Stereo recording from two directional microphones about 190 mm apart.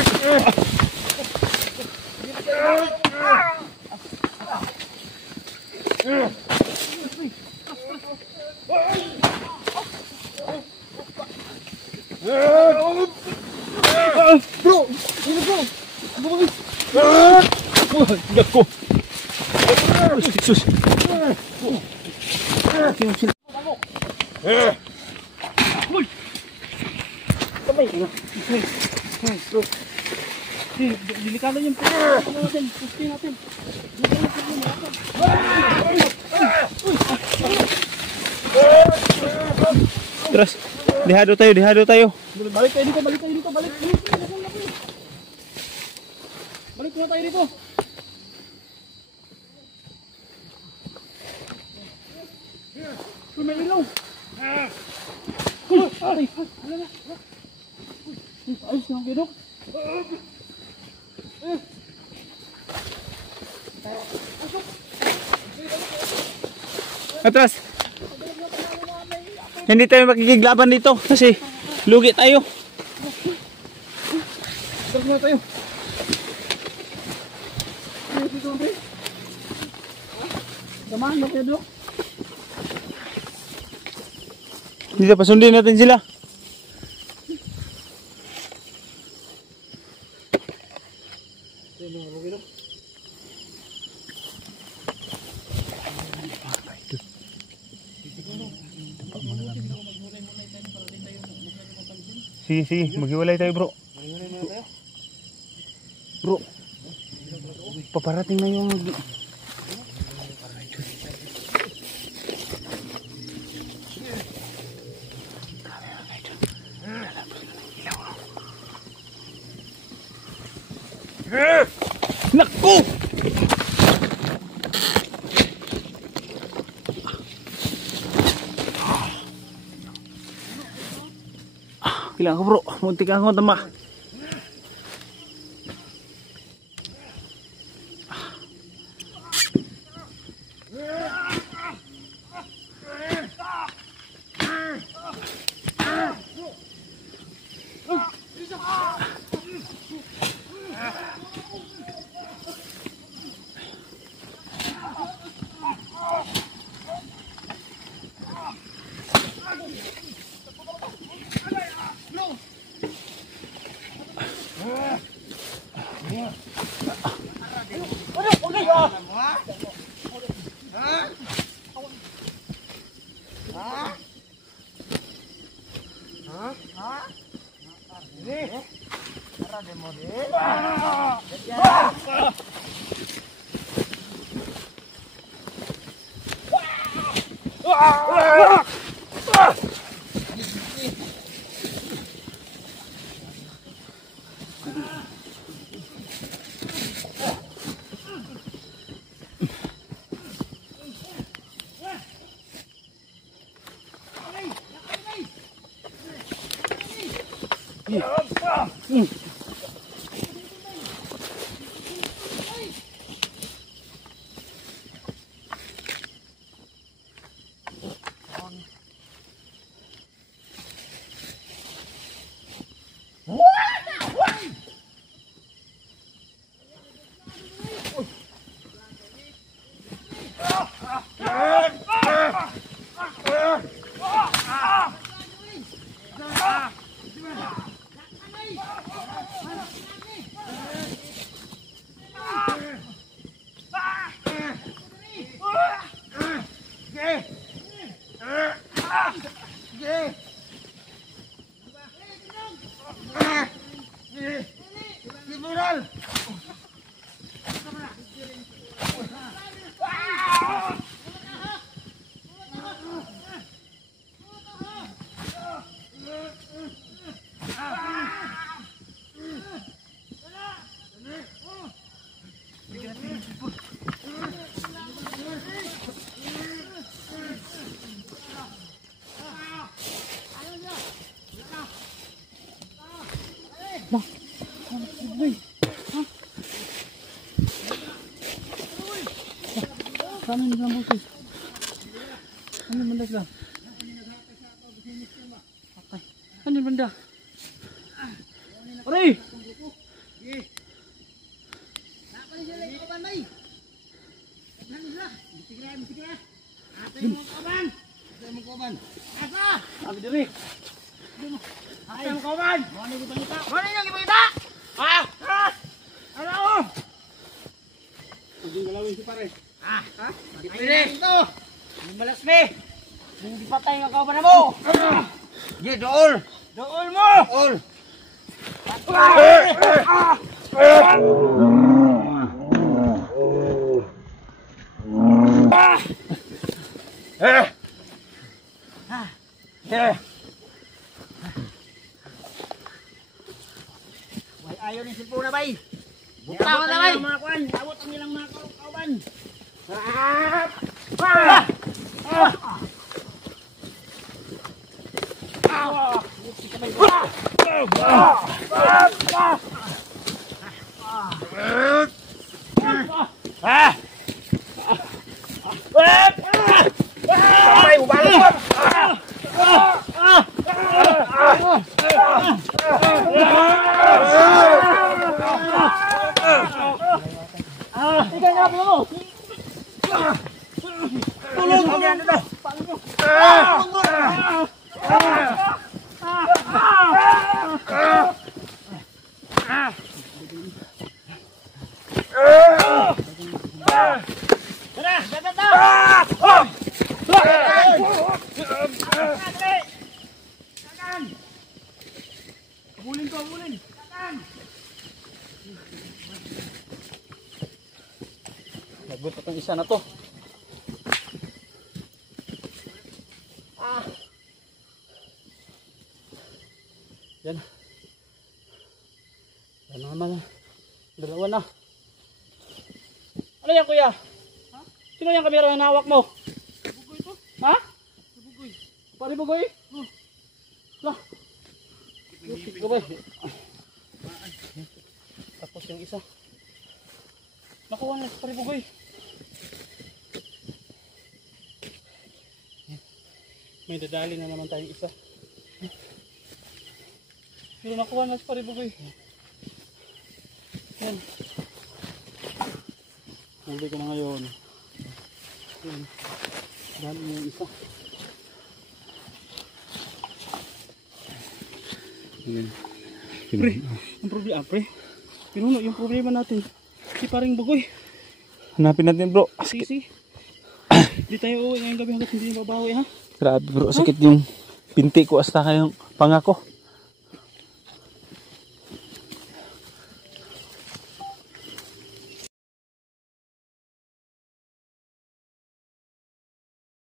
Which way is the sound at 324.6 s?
30° right (ahead or behind).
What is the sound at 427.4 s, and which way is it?
Speech, 50° right (ahead or behind).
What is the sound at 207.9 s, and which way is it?
Chop, 15° left (ahead or behind).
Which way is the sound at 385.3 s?
15° right (ahead or behind).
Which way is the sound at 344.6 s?
Centre (ahead or behind).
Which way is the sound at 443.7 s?
40° right (ahead or behind).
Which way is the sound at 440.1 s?
60° right (ahead or behind).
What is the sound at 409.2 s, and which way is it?
Speech, 20° right (ahead or behind).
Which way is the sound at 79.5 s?
15° left (ahead or behind).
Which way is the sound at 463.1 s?
55° right (ahead or behind).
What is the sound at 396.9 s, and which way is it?
Clip-clop, 10° left (ahead or behind).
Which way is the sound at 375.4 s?
20° right (ahead or behind).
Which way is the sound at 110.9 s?
35° right (ahead or behind).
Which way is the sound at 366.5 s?
40° right (ahead or behind).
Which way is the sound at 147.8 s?
30° left (ahead or behind).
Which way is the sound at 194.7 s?
10° left (ahead or behind).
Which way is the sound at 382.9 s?
5° right (ahead or behind).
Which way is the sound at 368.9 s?
30° right (ahead or behind).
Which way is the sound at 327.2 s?
30° right (ahead or behind).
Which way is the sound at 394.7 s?
5° right (ahead or behind).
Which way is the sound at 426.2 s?
65° right (ahead or behind).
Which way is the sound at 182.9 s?
55° left (ahead or behind).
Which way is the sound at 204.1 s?
20° left (ahead or behind).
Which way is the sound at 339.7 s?
Centre (ahead or behind).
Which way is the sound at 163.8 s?
50° right (ahead or behind).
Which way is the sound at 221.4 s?
35° right (ahead or behind).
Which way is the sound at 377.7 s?
20° right (ahead or behind).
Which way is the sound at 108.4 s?
30° right (ahead or behind).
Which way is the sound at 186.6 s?
35° left (ahead or behind).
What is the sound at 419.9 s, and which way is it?
Speech, 25° right (ahead or behind).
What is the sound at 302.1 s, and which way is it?
Snake, 55° right (ahead or behind).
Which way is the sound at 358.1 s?
15° right (ahead or behind).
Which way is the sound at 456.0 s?
15° left (ahead or behind).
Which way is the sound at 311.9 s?
5° right (ahead or behind).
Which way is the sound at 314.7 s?
Centre (ahead or behind).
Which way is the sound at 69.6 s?
15° right (ahead or behind).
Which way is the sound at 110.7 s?
55° right (ahead or behind).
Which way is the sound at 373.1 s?
30° right (ahead or behind).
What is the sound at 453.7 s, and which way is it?
Speech, 30° right (ahead or behind).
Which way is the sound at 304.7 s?
55° right (ahead or behind).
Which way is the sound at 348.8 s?
5° right (ahead or behind).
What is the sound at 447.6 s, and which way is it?
Speech, 35° right (ahead or behind).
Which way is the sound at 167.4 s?
50° left (ahead or behind).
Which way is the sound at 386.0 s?
15° right (ahead or behind).